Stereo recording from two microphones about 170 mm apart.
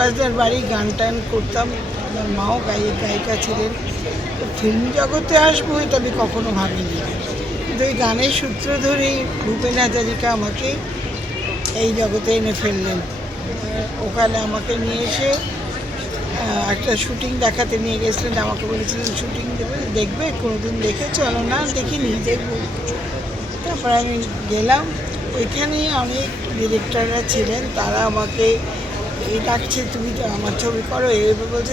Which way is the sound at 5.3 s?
30° right (ahead or behind).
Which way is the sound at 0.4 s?
30° right (ahead or behind).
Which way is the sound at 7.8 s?
30° right (ahead or behind).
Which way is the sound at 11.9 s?
30° right (ahead or behind).